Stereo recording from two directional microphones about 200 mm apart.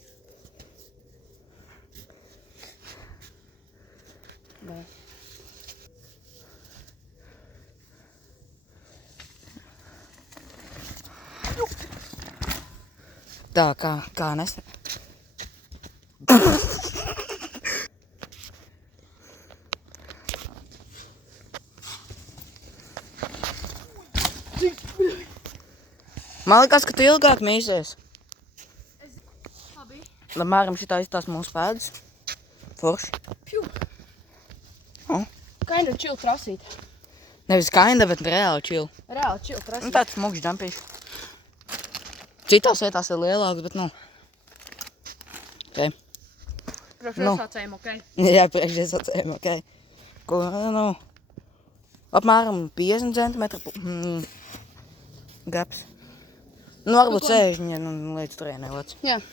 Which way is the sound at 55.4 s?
10° left (ahead or behind).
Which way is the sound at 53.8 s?
20° left (ahead or behind).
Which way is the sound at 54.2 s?
40° left (ahead or behind).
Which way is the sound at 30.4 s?
10° left (ahead or behind).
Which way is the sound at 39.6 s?
15° right (ahead or behind).